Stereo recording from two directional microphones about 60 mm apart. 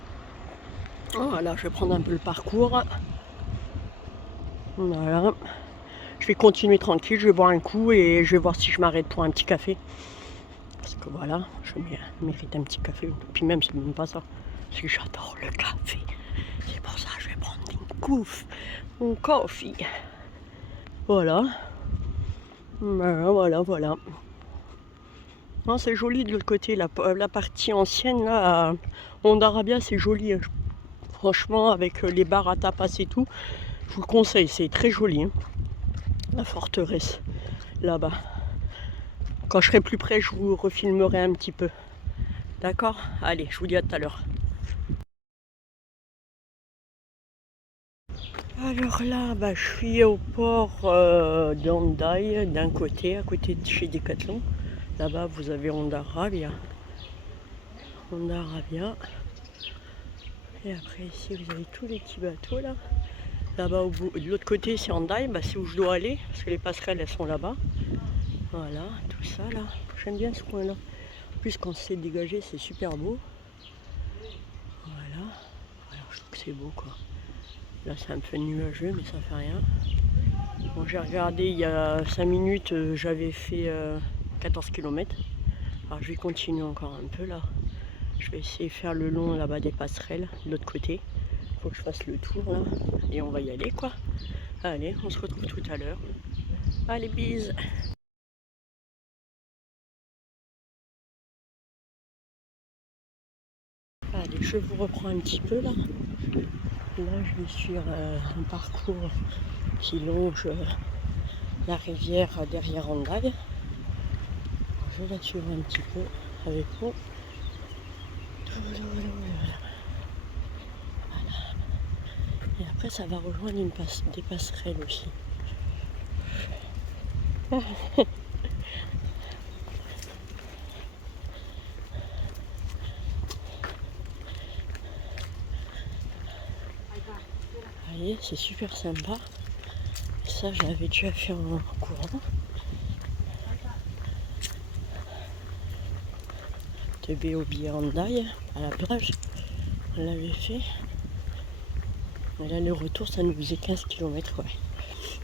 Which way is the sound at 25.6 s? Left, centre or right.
Left.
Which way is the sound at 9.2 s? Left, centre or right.
Left.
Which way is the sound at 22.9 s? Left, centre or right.
Left.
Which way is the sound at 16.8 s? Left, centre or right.
Centre.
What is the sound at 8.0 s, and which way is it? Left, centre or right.
Speech, left.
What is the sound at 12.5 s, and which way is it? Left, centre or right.
Speech, left.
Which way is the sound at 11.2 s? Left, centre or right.
Left.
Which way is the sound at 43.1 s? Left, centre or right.
Centre.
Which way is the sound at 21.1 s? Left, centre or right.
Left.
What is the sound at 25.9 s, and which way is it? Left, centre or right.
Speech, left.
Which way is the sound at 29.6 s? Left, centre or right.
Left.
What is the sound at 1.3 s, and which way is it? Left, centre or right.
Speech, left.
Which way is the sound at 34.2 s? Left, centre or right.
Left.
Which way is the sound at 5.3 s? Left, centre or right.
Left.